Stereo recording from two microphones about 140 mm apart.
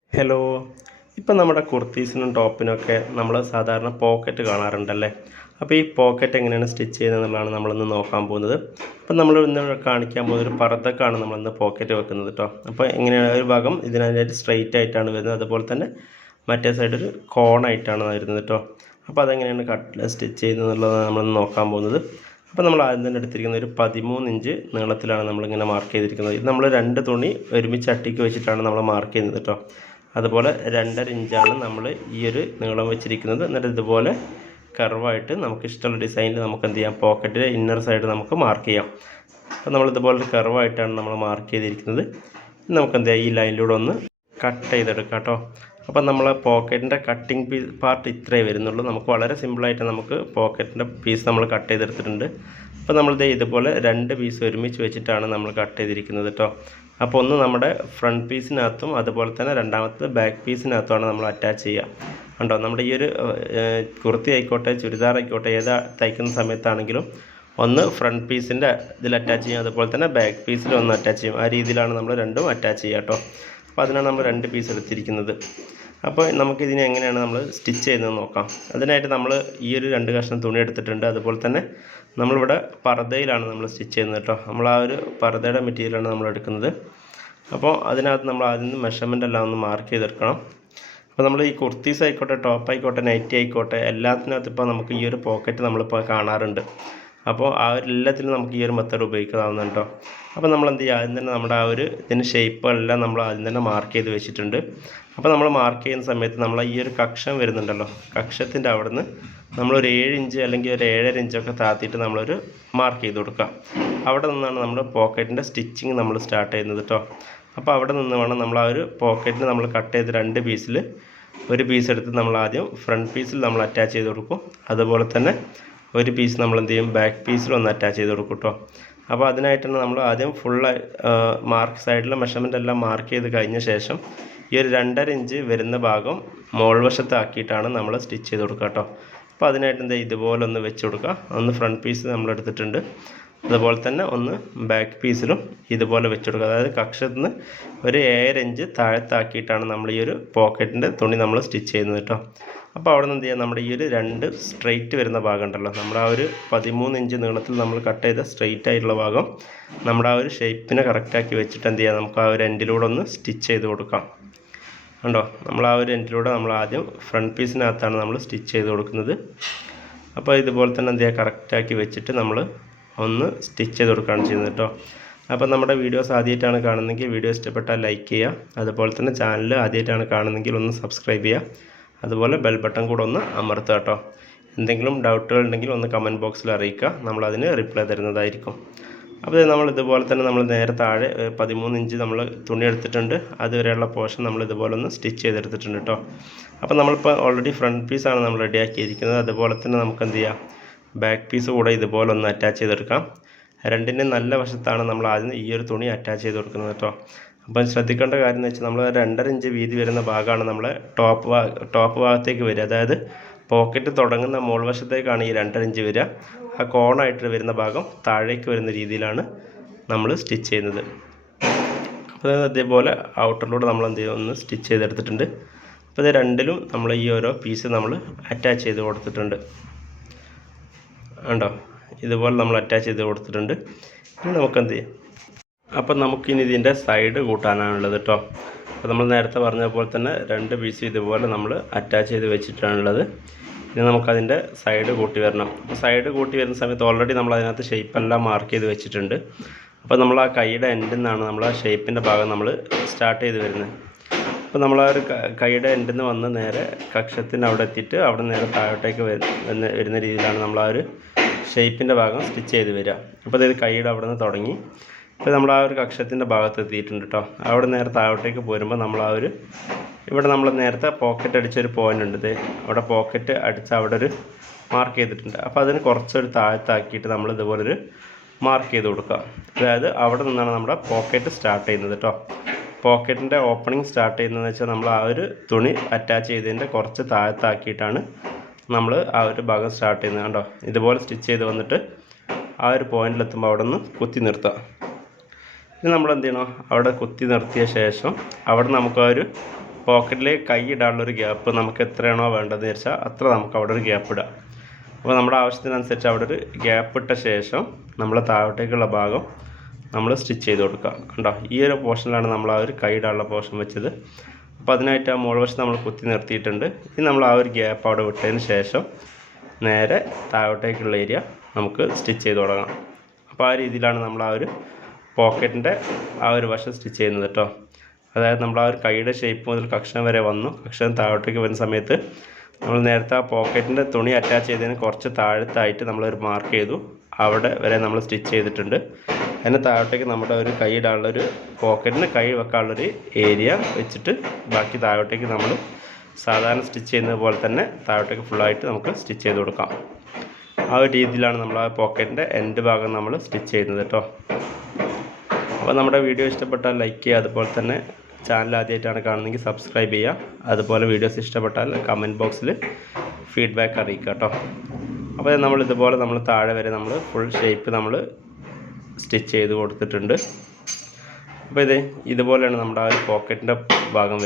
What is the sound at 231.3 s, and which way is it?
A man's voice, 5° left (ahead or behind).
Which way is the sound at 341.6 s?
20° left (ahead or behind).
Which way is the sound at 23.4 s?
15° left (ahead or behind).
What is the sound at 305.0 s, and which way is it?
Speech, 10° left (ahead or behind).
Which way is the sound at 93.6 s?
10° left (ahead or behind).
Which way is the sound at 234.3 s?
10° left (ahead or behind).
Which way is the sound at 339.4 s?
30° left (ahead or behind).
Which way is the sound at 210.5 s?
5° left (ahead or behind).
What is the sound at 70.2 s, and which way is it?
Speech, 15° left (ahead or behind).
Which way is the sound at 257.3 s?
20° left (ahead or behind).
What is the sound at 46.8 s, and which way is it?
Speech, 15° left (ahead or behind).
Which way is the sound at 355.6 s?
15° left (ahead or behind).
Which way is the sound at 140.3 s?
10° left (ahead or behind).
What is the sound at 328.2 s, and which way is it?
Speech, 10° left (ahead or behind).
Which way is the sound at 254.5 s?
10° left (ahead or behind).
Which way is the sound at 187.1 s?
10° left (ahead or behind).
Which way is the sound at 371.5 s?
15° left (ahead or behind).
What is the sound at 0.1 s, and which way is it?
Speech, 25° left (ahead or behind).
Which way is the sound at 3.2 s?
10° left (ahead or behind).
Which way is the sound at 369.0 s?
20° left (ahead or behind).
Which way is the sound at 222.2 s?
10° left (ahead or behind).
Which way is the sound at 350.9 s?
10° left (ahead or behind).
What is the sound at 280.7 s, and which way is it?
Speech, 20° left (ahead or behind).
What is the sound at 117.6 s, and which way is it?
A man's voice, 10° left (ahead or behind).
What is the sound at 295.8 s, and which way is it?
Speech, 15° left (ahead or behind).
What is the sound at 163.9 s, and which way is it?
A man's voice, 15° left (ahead or behind).